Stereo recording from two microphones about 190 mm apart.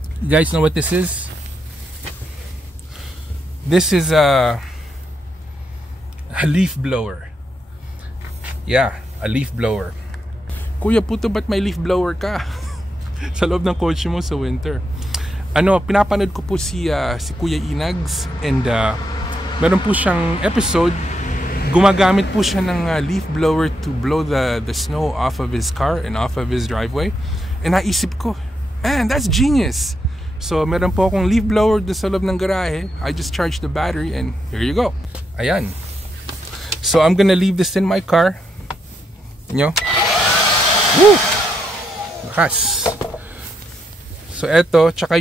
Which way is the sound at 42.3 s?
5° right (ahead or behind).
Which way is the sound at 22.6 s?
Centre (ahead or behind).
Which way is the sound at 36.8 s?
Centre (ahead or behind).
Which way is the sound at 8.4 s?
5° right (ahead or behind).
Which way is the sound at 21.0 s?
40° left (ahead or behind).